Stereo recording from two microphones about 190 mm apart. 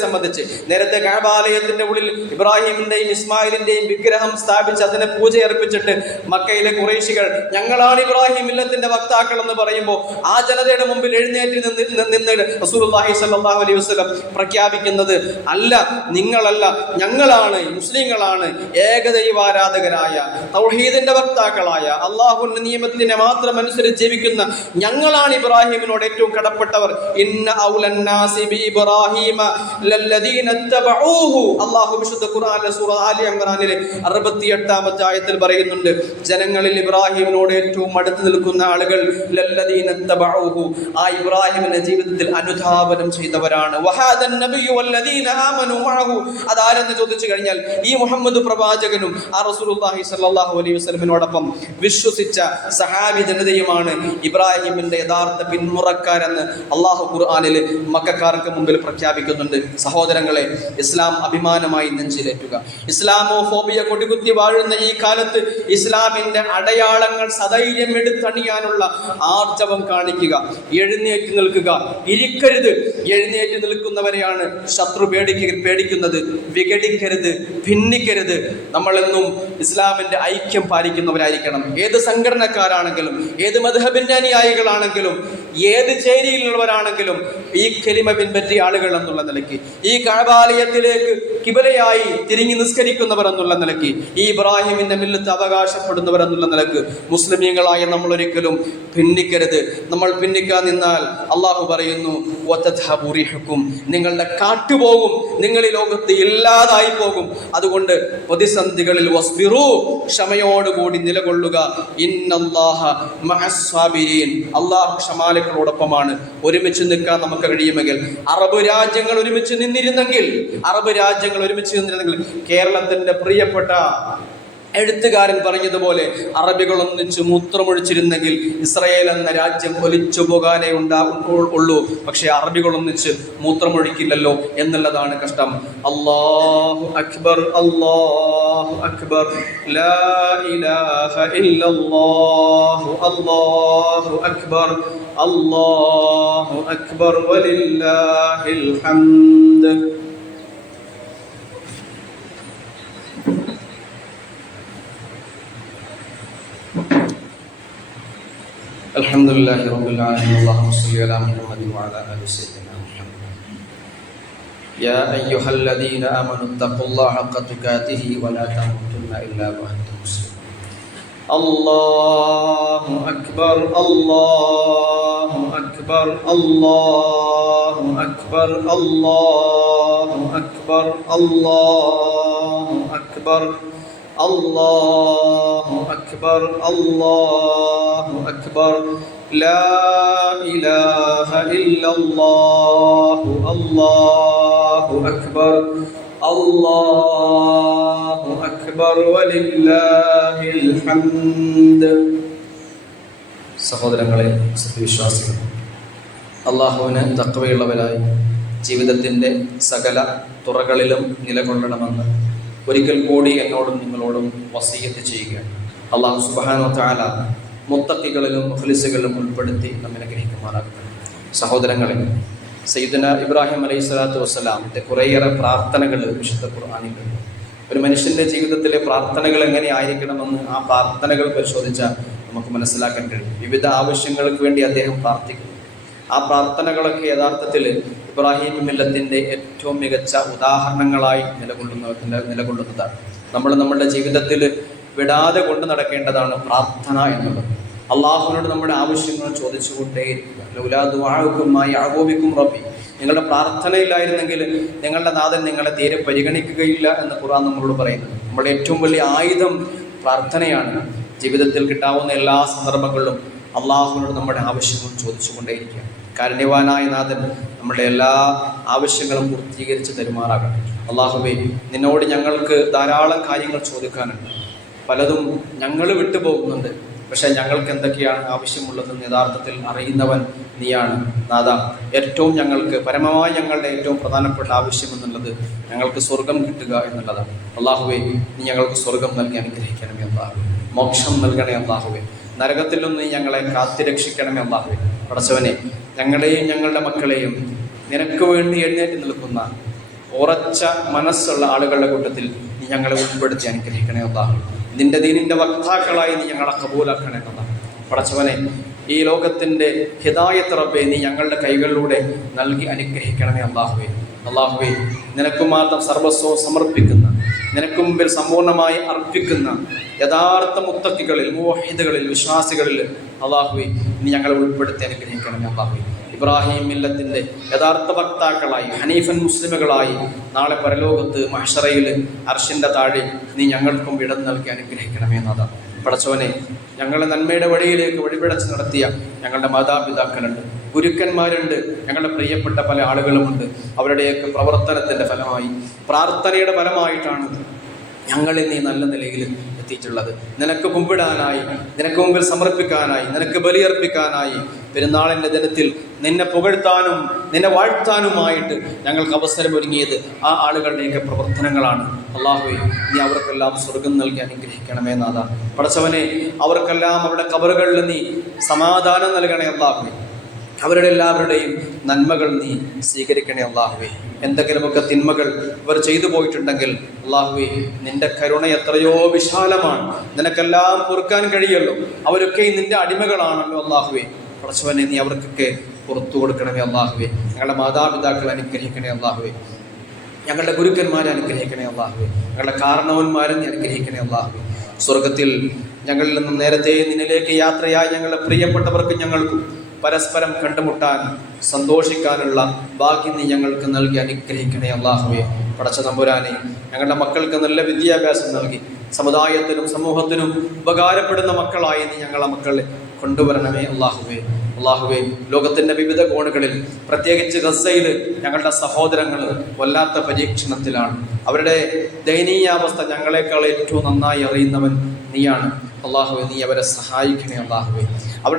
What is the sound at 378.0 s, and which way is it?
A man's voice, 15° left (ahead or behind).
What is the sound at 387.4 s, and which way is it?
A man's voice, 15° left (ahead or behind).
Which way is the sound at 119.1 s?
20° left (ahead or behind).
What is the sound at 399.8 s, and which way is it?
A man's voice, 10° left (ahead or behind).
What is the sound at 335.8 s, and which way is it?
A man's voice, 15° left (ahead or behind).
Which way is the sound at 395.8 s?
20° left (ahead or behind).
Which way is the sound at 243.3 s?
15° left (ahead or behind).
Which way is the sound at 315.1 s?
10° left (ahead or behind).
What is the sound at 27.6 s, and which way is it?
Speech, 60° left (ahead or behind).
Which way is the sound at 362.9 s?
15° left (ahead or behind).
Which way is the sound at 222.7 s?
15° left (ahead or behind).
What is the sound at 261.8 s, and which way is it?
A man's voice, 10° left (ahead or behind).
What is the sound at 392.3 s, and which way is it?
A man's voice, 15° left (ahead or behind).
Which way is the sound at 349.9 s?
10° left (ahead or behind).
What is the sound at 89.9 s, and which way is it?
A man's voice, 20° left (ahead or behind).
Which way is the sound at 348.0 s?
15° left (ahead or behind).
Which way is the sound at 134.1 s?
10° left (ahead or behind).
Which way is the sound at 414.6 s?
15° left (ahead or behind).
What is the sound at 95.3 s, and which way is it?
A man's voice, 15° left (ahead or behind).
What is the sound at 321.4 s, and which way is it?
A man's voice, 15° left (ahead or behind).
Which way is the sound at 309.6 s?
10° left (ahead or behind).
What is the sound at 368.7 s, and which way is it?
A man's voice, 10° left (ahead or behind).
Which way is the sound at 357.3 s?
10° left (ahead or behind).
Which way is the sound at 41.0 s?
15° left (ahead or behind).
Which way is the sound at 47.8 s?
20° left (ahead or behind).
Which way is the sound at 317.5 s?
10° left (ahead or behind).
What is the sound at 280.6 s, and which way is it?
A man's voice, 10° left (ahead or behind).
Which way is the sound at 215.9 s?
15° left (ahead or behind).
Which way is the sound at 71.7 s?
15° left (ahead or behind).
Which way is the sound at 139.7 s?
10° left (ahead or behind).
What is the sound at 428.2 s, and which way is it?
A man's voice, 15° left (ahead or behind).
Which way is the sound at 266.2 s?
15° left (ahead or behind).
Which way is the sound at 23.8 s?
20° left (ahead or behind).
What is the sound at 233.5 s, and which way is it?
A man's voice, 15° left (ahead or behind).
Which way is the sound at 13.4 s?
15° left (ahead or behind).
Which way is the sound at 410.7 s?
10° left (ahead or behind).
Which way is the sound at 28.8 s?
15° left (ahead or behind).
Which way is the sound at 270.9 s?
10° left (ahead or behind).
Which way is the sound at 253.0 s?
15° left (ahead or behind).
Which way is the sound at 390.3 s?
15° left (ahead or behind).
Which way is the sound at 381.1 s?
15° left (ahead or behind).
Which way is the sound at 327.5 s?
10° left (ahead or behind).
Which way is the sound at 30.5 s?
15° left (ahead or behind).